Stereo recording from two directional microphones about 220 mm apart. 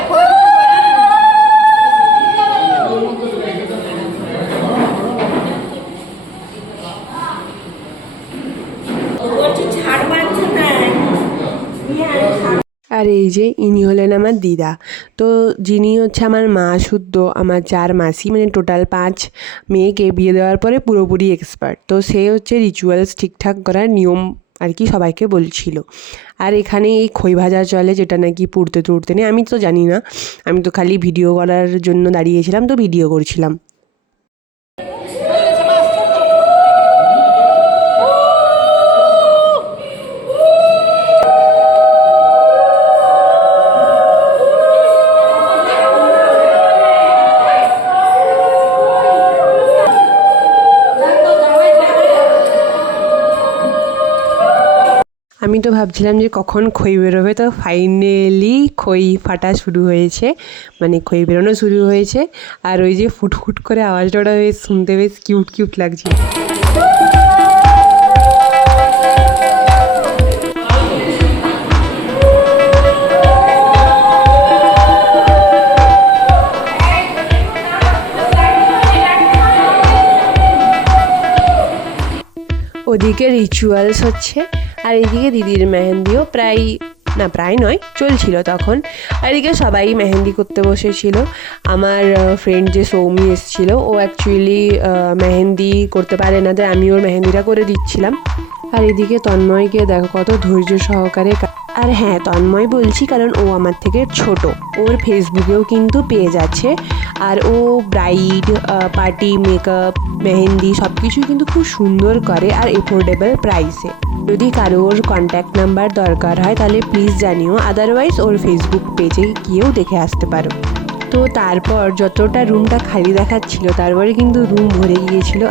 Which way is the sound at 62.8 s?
40° right (ahead or behind).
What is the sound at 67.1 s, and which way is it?
Music, centre (ahead or behind).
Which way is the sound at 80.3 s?
Centre (ahead or behind).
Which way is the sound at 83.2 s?
40° right (ahead or behind).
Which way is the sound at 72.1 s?
Centre (ahead or behind).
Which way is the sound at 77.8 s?
Centre (ahead or behind).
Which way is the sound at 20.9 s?
50° right (ahead or behind).